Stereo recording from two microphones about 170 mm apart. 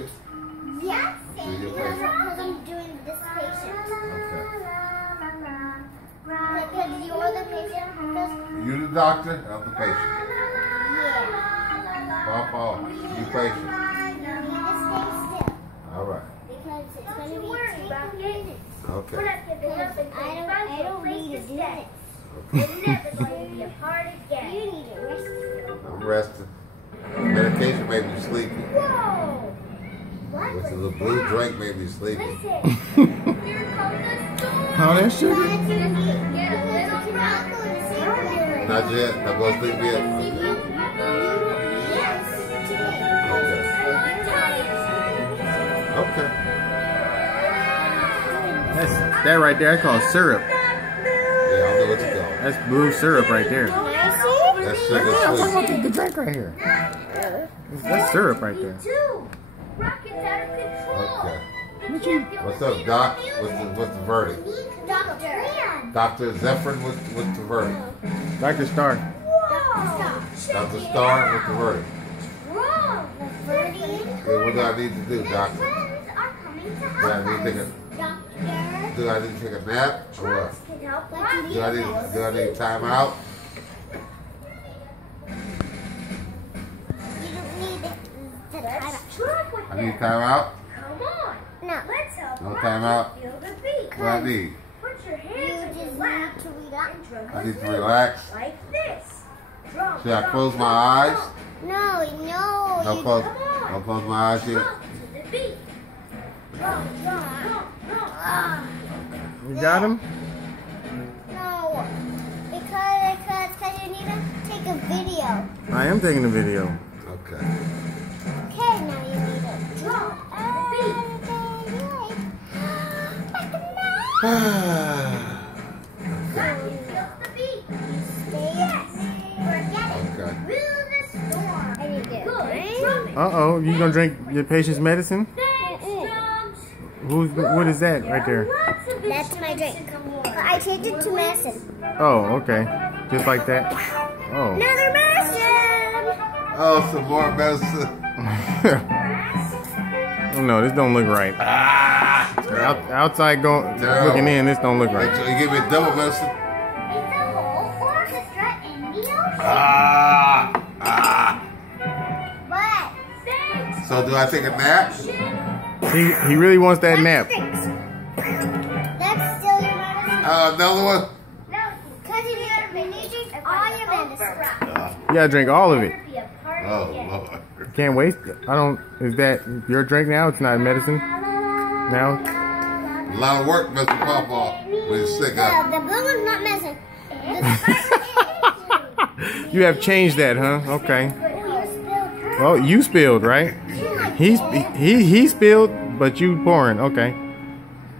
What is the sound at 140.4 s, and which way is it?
A man's voice, 15° left (ahead or behind).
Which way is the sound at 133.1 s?
5° left (ahead or behind).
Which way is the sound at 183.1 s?
25° right (ahead or behind).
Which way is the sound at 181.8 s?
15° left (ahead or behind).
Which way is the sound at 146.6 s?
10° right (ahead or behind).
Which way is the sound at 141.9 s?
5° left (ahead or behind).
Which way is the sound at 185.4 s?
10° left (ahead or behind).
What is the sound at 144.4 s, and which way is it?
Music, 10° left (ahead or behind).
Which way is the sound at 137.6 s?
10° left (ahead or behind).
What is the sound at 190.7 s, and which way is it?
Speech, 10° left (ahead or behind).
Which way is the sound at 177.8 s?
10° left (ahead or behind).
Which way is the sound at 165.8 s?
15° left (ahead or behind).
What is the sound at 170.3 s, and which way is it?
Music, 10° right (ahead or behind).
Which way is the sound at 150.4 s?
Centre (ahead or behind).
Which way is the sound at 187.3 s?
5° left (ahead or behind).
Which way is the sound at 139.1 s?
Centre (ahead or behind).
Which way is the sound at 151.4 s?
20° right (ahead or behind).